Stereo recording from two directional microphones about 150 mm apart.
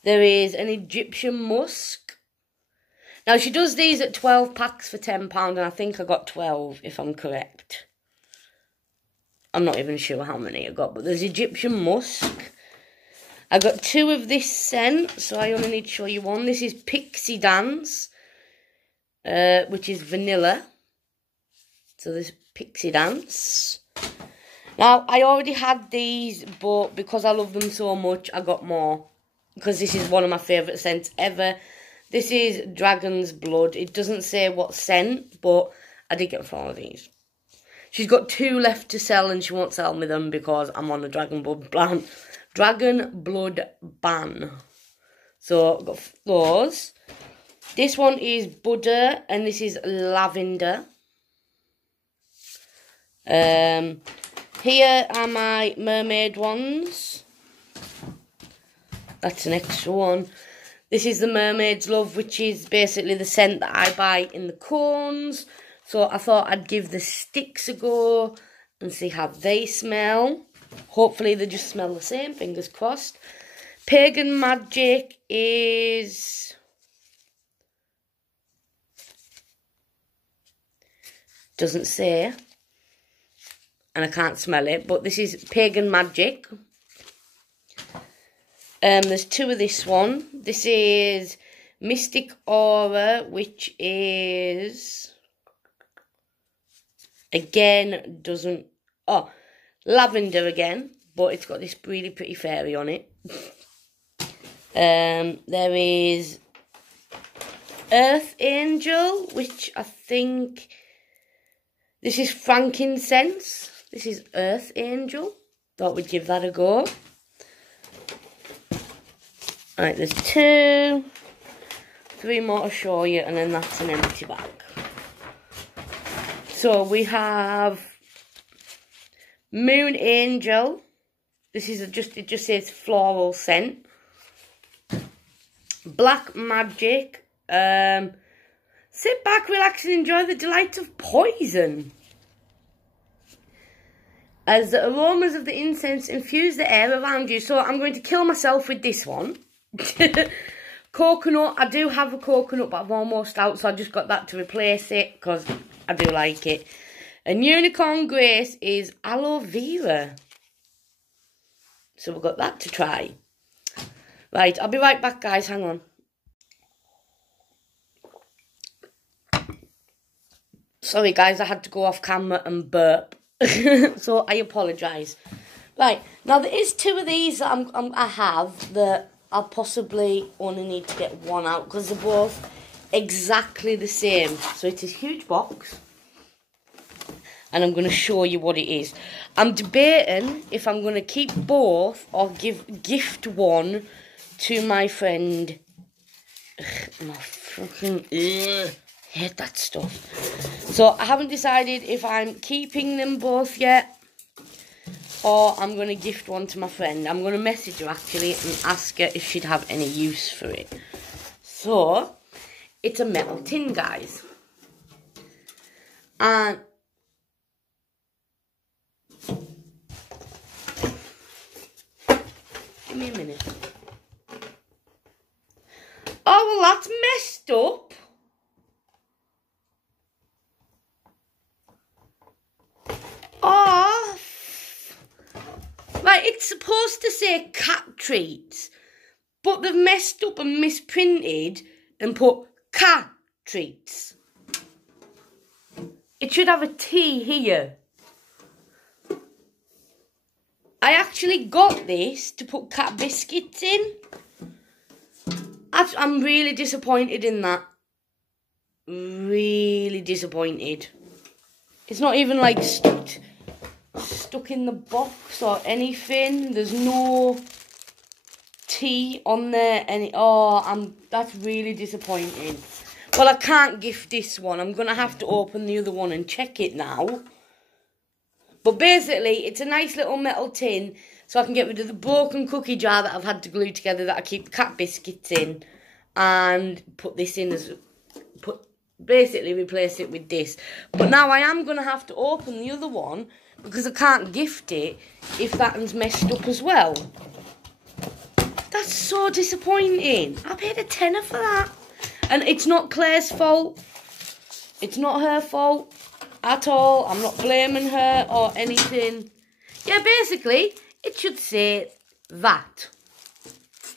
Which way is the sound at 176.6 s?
Centre (ahead or behind).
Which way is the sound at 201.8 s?
5° left (ahead or behind).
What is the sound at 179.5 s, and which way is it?
Speech, centre (ahead or behind).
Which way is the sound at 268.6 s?
5° right (ahead or behind).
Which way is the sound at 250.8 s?
5° right (ahead or behind).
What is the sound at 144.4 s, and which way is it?
A woman's voice, 15° right (ahead or behind).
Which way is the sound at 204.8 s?
35° left (ahead or behind).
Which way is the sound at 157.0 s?
10° right (ahead or behind).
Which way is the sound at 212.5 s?
10° right (ahead or behind).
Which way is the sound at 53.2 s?
Centre (ahead or behind).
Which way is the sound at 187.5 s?
Centre (ahead or behind).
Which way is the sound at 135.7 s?
10° right (ahead or behind).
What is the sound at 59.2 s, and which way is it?
Speech, centre (ahead or behind).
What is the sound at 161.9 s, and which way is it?
Speech, 10° right (ahead or behind).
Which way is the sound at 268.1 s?
20° left (ahead or behind).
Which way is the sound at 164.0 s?
5° right (ahead or behind).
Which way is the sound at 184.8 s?
15° right (ahead or behind).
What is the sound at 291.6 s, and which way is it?
Speech, 5° right (ahead or behind).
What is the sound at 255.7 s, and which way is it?
Speech, 5° right (ahead or behind).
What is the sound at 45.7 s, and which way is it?
Speech, centre (ahead or behind).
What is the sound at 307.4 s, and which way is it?
Speech, 5° left (ahead or behind).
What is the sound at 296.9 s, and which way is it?
Speech, 40° left (ahead or behind).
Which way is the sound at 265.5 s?
5° right (ahead or behind).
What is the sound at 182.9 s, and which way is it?
Speech, centre (ahead or behind).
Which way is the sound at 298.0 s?
35° left (ahead or behind).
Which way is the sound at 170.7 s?
5° right (ahead or behind).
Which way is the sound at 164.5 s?
5° right (ahead or behind).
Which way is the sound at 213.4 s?
10° right (ahead or behind).